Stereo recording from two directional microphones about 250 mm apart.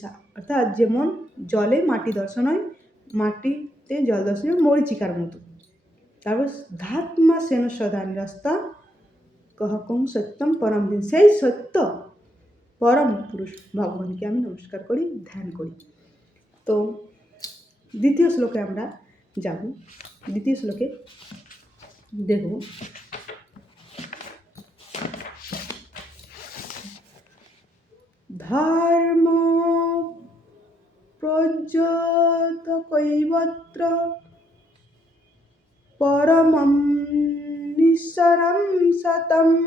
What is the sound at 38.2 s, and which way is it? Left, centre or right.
Child singing, centre.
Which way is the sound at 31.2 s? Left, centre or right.
Centre.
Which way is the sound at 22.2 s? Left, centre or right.
Left.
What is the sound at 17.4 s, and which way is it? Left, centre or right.
Speech, centre.